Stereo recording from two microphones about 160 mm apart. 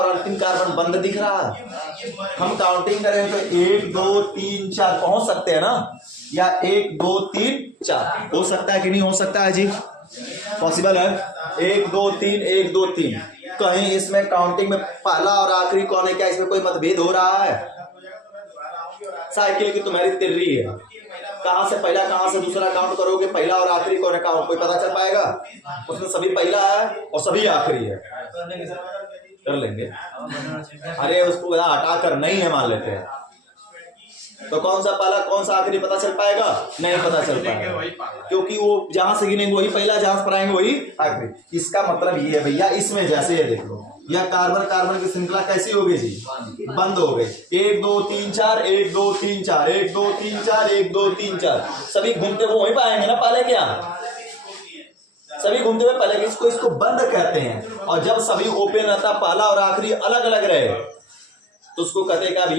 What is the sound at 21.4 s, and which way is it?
A man's voice, 40° left (ahead or behind).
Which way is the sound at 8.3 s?
60° left (ahead or behind).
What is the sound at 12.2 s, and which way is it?
Speech, 20° left (ahead or behind).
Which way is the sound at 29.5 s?
40° left (ahead or behind).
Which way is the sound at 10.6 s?
50° left (ahead or behind).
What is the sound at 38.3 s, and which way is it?
A man's voice, 35° left (ahead or behind).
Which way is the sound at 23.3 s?
35° left (ahead or behind).